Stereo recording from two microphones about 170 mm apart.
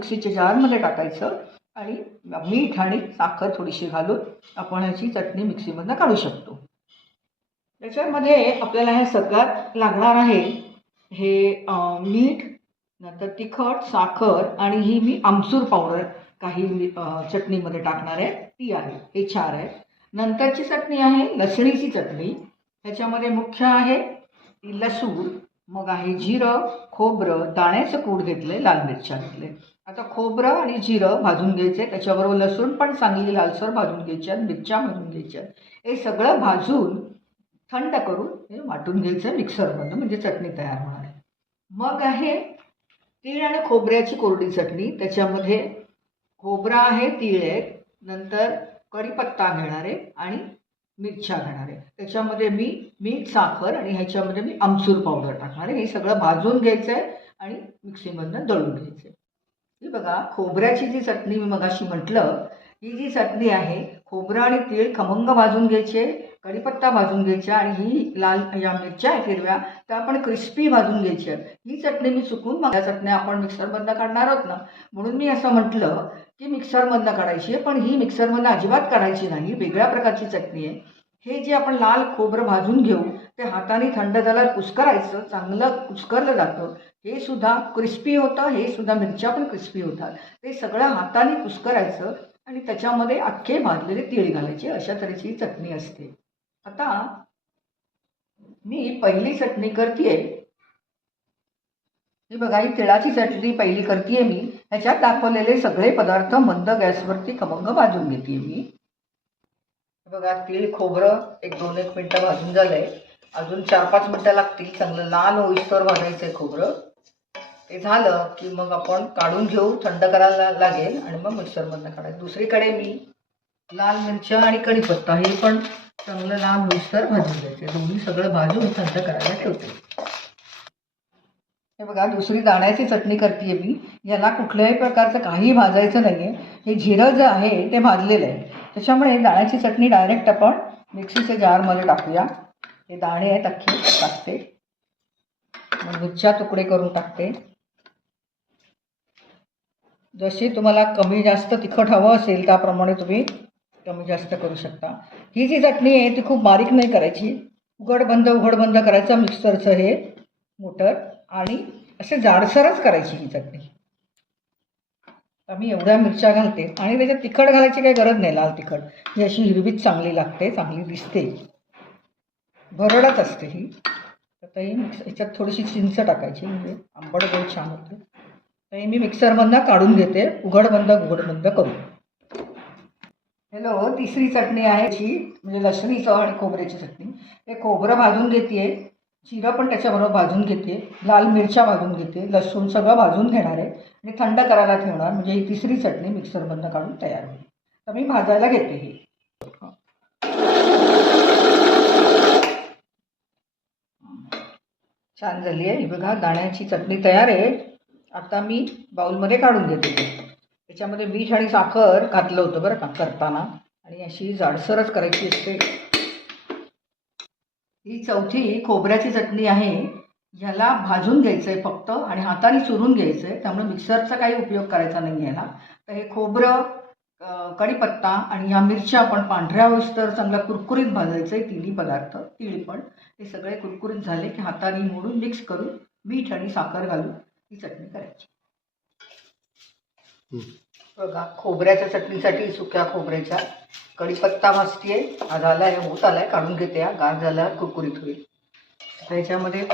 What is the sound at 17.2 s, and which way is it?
Speech, 35° left (ahead or behind).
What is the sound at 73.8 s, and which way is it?
Speech, 50° left (ahead or behind).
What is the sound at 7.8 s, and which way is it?
Speech, 35° left (ahead or behind).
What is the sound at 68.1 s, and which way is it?
Speech, 50° left (ahead or behind).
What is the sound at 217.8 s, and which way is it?
A woman's voice, 45° left (ahead or behind).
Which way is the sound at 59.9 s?
45° left (ahead or behind).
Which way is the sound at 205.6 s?
30° left (ahead or behind).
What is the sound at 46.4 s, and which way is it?
A woman's voice, 45° left (ahead or behind).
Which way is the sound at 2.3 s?
25° left (ahead or behind).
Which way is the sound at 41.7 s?
45° left (ahead or behind).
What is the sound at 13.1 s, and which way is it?
Speech, 35° left (ahead or behind).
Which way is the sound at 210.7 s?
30° left (ahead or behind).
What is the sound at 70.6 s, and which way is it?
Speech, 50° left (ahead or behind).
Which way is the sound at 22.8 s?
45° left (ahead or behind).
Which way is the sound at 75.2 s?
50° left (ahead or behind).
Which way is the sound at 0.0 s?
25° left (ahead or behind).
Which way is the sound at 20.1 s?
50° left (ahead or behind).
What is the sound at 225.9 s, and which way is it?
A woman's voice, 45° left (ahead or behind).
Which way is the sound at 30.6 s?
35° left (ahead or behind).